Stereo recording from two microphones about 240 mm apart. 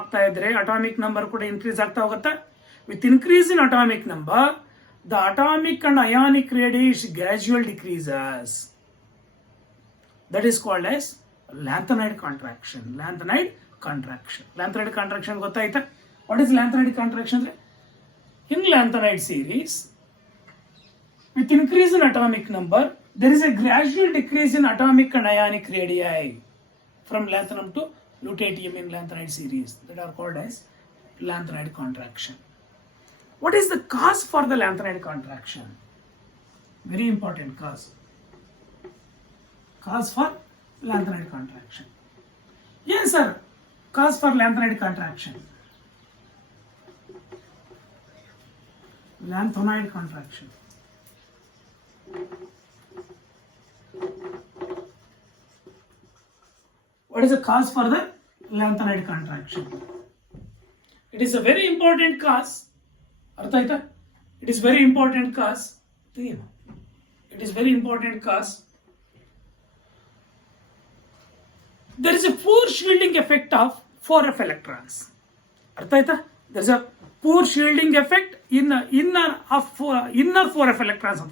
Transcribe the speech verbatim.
ಆಗ್ತಾ ಇದ್ರೆ atomic number ಕೂಡ ಇನ್ಕ್ರೀಸ್ ಆಗ್ತಾ ಹೋಗುತ್ತೆ. With increase in atomic number the atomic and ionic radiation gradual decreases. That is called as lanthanide contraction. Lanthanide contraction. Lanthanide contraction ಗೊತ್ತಾಯ್ತಾ? What is lanthanide contraction ಅಂದ್ರೆ, in lanthanide series with increase in atomic number there is a gradual decrease in atomic and ionic radii from lanthanum to lutetium in lanthanide series that are called as lanthanide contraction. What is the cause for the lanthanide contraction? Very important cause. Cause for lanthanide contraction. Yes sir, cause for lanthanide contraction. Lanthanide contraction. What is the cause for the lanthanide contraction? It is a very important cause. Artha aita? It is very important cause. It is very important cause. There is a poor shielding effect of four f electrons. Artha aita? There is a poor shielding effect in the inner of uh, inner four f electrons.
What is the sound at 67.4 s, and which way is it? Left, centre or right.
A woman's voice, left.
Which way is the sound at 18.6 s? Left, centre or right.
Centre.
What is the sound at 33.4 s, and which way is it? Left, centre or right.
Speech, centre.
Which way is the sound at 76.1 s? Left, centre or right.
Centre.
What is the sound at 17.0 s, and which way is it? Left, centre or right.
Speech, centre.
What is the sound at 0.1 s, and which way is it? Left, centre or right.
Speech, centre.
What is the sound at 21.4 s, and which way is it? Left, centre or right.
Speech, centre.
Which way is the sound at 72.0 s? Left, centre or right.
Left.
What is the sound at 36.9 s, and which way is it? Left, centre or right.
Speech, centre.